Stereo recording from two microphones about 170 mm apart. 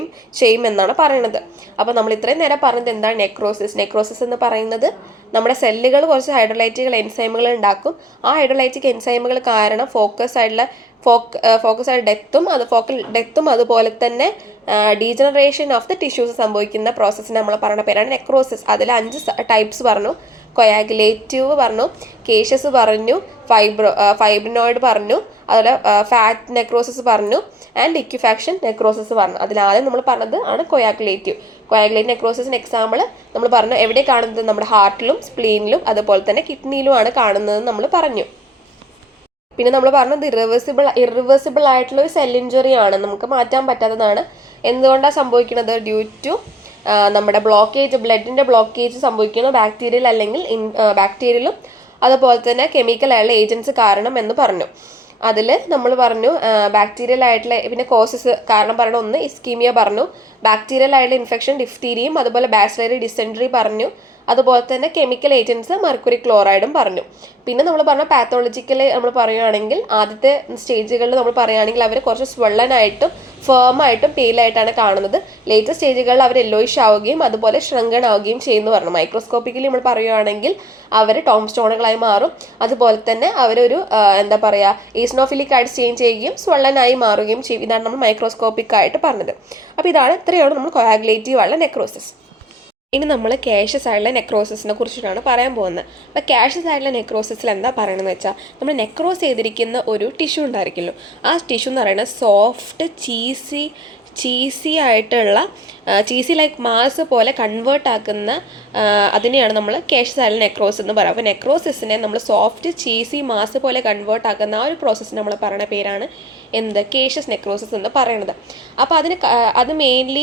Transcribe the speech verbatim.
ചെയ്യുമെന്നാണ് പറയുന്നത്. അപ്പോൾ നമ്മൾ ഇത്രയും നേരം പറഞ്ഞത് എന്താണ് നെക്രോസിസ്. നെക്രോസിസ് എന്ന് പറയുന്നത് നമ്മുടെ സെല്ലുകൾ കുറച്ച് ഹൈഡ്രോലൈറ്റിക് എൻസൈമുകൾ ഉണ്ടാക്കും. ആ ഹൈഡ്രോലൈറ്റിക് എൻസൈമുകൾ കാരണം ഫോക്കസ് ആയിട്ടുള്ള ഫോക്ക് ഫോക്കസ് ആയിട്ട് ഡെത്തും അത് ഫോക്കൽ ഡെത്തും അതുപോലെ തന്നെ ഡീജനറേഷൻ ഓഫ് ദ ടിഷ്യൂസ് സംഭവിക്കുന്ന പ്രോസസ്സിന് നമ്മൾ പറഞ്ഞ പേരാണ് നെക്രോസിസ്. അതിൽ അഞ്ച് ടൈപ്സ് പറഞ്ഞു. കൊയാഗുലേറ്റീവ് പറഞ്ഞു, കേഷ്യസ് പറഞ്ഞു, ഫൈബ്രോ ഫൈബ്രിനോയിഡ് പറഞ്ഞു, അതുപോലെ ഫാറ്റ് നെക്രോസിസ് പറഞ്ഞു, ആൻഡ് ലിക്വിഫാക്ഷൻ നെക്രോസിസ് പറഞ്ഞു. അതിലാദ്യം നമ്മൾ പറഞ്ഞത് ആണ് കൊയാഗുലേറ്റീവ്. കൊയാഗുലേറ്റീവ് നെക്രോസിസിന് എക്സാമ്പിൾ നമ്മൾ പറഞ്ഞു എവിടെ കാണുന്നത്, നമ്മുടെ ഹാർട്ടിലും സ്പ്ലീനിലും അതുപോലെ തന്നെ കിഡ്നിയിലുമാണ് കാണുന്നത് നമ്മൾ പറഞ്ഞു. പിന്നെ നമ്മൾ പറഞ്ഞത് ഇറിവേഴ്സിബിൾ ഇറിവേഴ്സിബിൾ ആയിട്ടുള്ള ഒരു സെൽ ഇഞ്ചുറി ആണ്, നമുക്ക് മാറ്റാൻ പറ്റാത്തതാണ്. എന്തുകൊണ്ടാണ് സംഭവിക്കുന്നത്? ഡ്യൂ ടു നമ്മുടെ ബ്ലോക്കേജ്, ബ്ലഡിൻ്റെ ബ്ലോക്കേജ് സംഭവിക്കുന്നു ബാക്ടീരിയൽ അല്ലെങ്കിൽ ഇൻ ബാക്ടീരിയലും അതുപോലെ തന്നെ കെമിക്കൽ ആയിട്ടുള്ള ഏജൻസ് കാരണം എന്ന് പറഞ്ഞു. അതിൽ നമ്മൾ പറഞ്ഞു ബാക്ടീരിയൽ ആയിട്ടുള്ള പിന്നെ കോസസ് കാരണം പറഞ്ഞു. ഒന്ന് ഇസ്കീമിയ പറഞ്ഞു, ബാക്ടീരിയൽ ആയിട്ടുള്ള ഇൻഫെക്ഷൻ ഡിഫ്തീരിയയും അതുപോലെ ബാസിലറി ഡിസെൻട്രി പറഞ്ഞു, അതുപോലെ തന്നെ കെമിക്കൽ ഏജൻസ് മെർക്കുറി ക്ലോറൈഡും പറഞ്ഞു. പിന്നെ നമ്മൾ പറഞ്ഞ പാത്തോളജിക്കലി നമ്മൾ പറയുകയാണെങ്കിൽ ആദ്യത്തെ സ്റ്റേജുകളിൽ നമ്മൾ പറയുകയാണെങ്കിൽ അവർ കുറച്ച് സ്വള്ളനായിട്ടും ഫേമായിട്ടും പെയിലായിട്ടാണ് കാണുന്നത്. ലേറ്റസ്റ്റ് സ്റ്റേജുകളിൽ അവർ യെല്ലോയിഷ് ആവുകയും അതുപോലെ ഷ്രങ്കൺ ആവുകയും ചെയ്യുന്നു പറഞ്ഞു. മൈക്രോസ്കോപ്പിക്കലി നമ്മൾ പറയുകയാണെങ്കിൽ അവർ ടോം സ്റ്റോണുകളായി മാറും. അതുപോലെ തന്നെ അവരൊരു എന്താ പറയുക ഈസ്നോഫിലിക് ആയിട്ട് ചേഞ്ച് ചെയ്യുകയും സ്വള്ളനായി മാറുകയും ചെയ്യും. ഇതാണ് നമ്മൾ മൈക്രോസ്കോപ്പിക് ആയിട്ട് പറഞ്ഞത്. അപ്പോൾ ഇതാണ് ഇത്രയാണ് നമ്മൾ കൊയാഗുലേറ്റീവ് ആയുള്ള നെക്രോസിസ്. ഇനി നമ്മൾ കാഷ്യസ് ആയിട്ടുള്ള നെക്രോസിസിനെ കുറിച്ചിട്ടാണ് പറയാൻ പോകുന്നത്. അപ്പോൾ കാഷ്യസ് ആയിട്ടുള്ള നെക്രോസിസിൽ എന്താ പറയണമെന്ന് വെച്ചാൽ നമ്മൾ നെക്രോസ് ചെയ്തിരിക്കുന്ന ഒരു ടിഷ്യൂ ഉണ്ടായിരിക്കുമല്ലോ, ആ ടിഷ്യൂ എന്ന് പറയുന്നത് സോഫ്റ്റ് ചീസി ചീസി ആയിട്ടുള്ള ചീസി ലൈക്ക് മാസ് പോലെ കൺവേർട്ട് ആക്കുന്ന അതിനെയാണ് നമ്മൾ കാഷ്യസ് ആയിട്ടുള്ള നെക്രോസിസ് എന്ന് പറയുക. അപ്പോൾ നെക്രോസിസിനെ നമ്മൾ സോഫ്റ്റ് ചീസി മാസ് പോലെ കൺവേർട്ട് ആക്കുന്ന ആ ഒരു പ്രോസസ്സിന് നമ്മൾ പറയുന്ന പേരാണ് എന്ത് കാഷ്യസ് നെക്രോസിസ് എന്ന് പറയുന്നത്. അപ്പോൾ അതിന് അത് മെയിൻലി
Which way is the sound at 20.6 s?
20° right (ahead or behind).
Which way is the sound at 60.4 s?
20° right (ahead or behind).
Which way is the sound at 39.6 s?
20° right (ahead or behind).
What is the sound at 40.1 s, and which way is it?
A woman's voice, 20° right (ahead or behind).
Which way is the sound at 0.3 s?
20° right (ahead or behind).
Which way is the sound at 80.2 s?
20° right (ahead or behind).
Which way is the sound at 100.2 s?
25° right (ahead or behind).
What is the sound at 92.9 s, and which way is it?
Speech, 25° right (ahead or behind).